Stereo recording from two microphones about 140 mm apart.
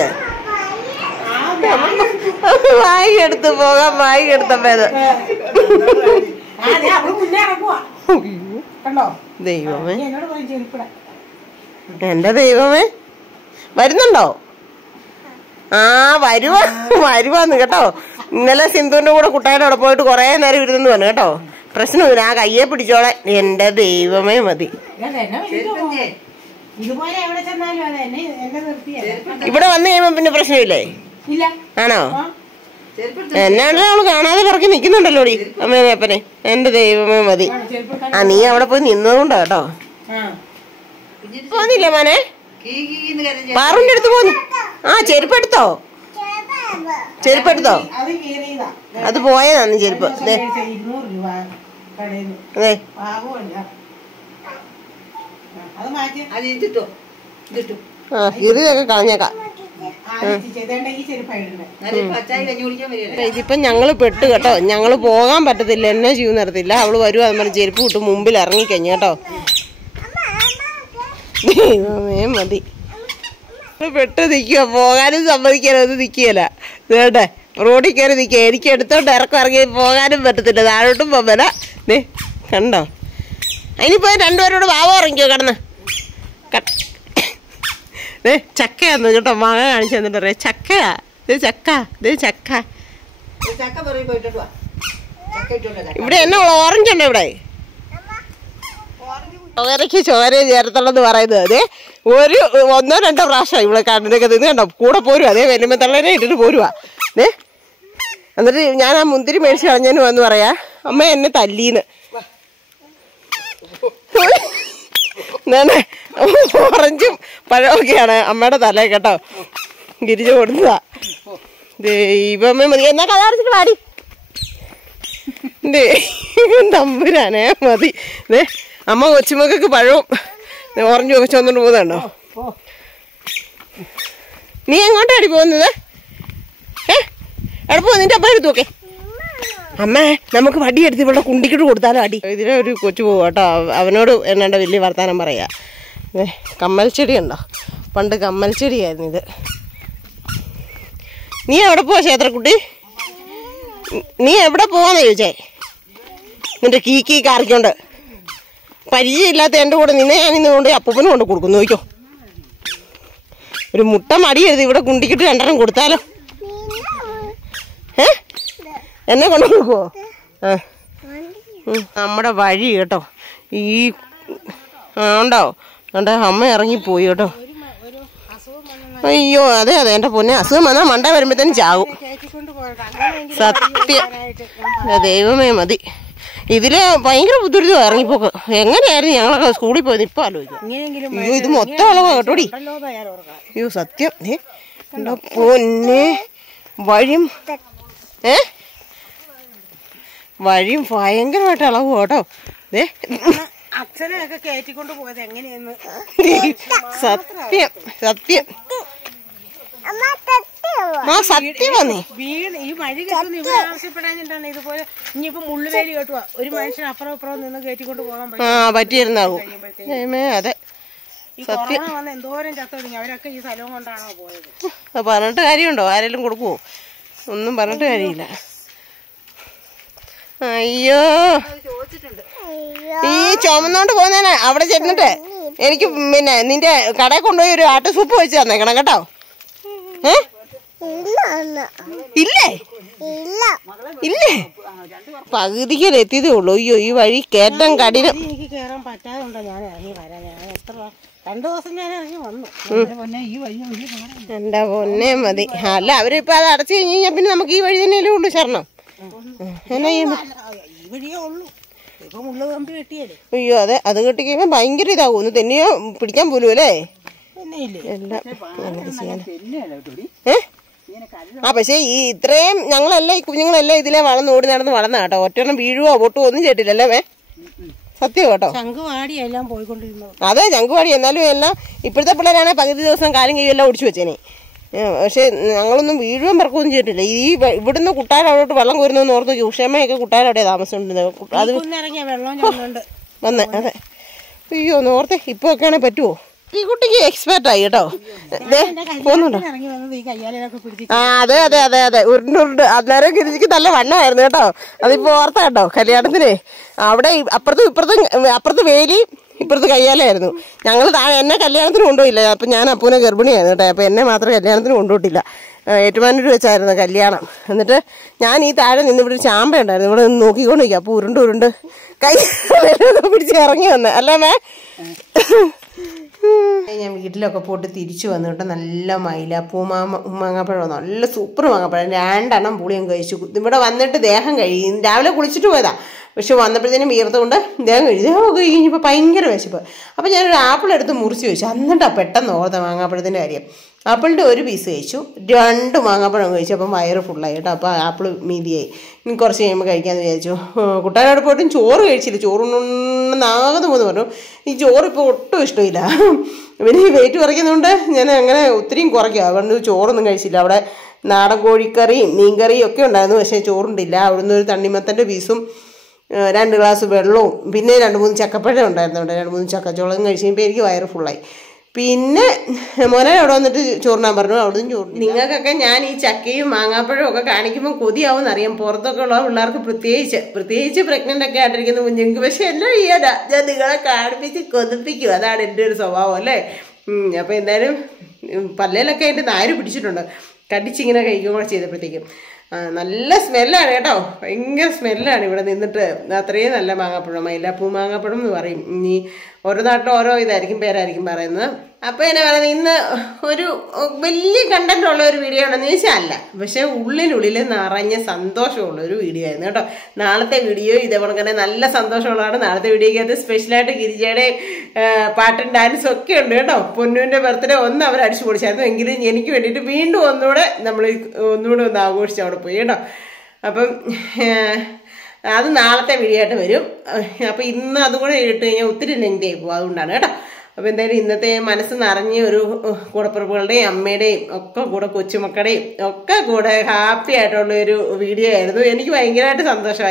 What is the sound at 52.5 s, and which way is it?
Speech, 20° right (ahead or behind).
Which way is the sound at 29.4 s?
10° right (ahead or behind).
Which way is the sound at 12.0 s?
15° right (ahead or behind).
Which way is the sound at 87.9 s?
Centre (ahead or behind).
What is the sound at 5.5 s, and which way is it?
Speech, 5° left (ahead or behind).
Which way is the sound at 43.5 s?
10° right (ahead or behind).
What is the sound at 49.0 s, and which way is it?
Speech, 20° right (ahead or behind).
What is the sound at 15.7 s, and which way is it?
Speech, 15° right (ahead or behind).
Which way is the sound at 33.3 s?
15° right (ahead or behind).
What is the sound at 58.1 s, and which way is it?
A woman's voice, 30° right (ahead or behind).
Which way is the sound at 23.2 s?
15° right (ahead or behind).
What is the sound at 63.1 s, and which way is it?
Speech, 5° right (ahead or behind).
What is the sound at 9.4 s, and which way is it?
A woman's voice, 5° right (ahead or behind).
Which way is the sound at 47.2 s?
20° right (ahead or behind).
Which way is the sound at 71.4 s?
Centre (ahead or behind).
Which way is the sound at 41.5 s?
15° right (ahead or behind).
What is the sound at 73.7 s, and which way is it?
Speech, 5° left (ahead or behind).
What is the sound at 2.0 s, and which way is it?
Chuckle, 5° right (ahead or behind).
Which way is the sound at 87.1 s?
5° left (ahead or behind).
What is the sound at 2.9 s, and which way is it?
Speech, 10° right (ahead or behind).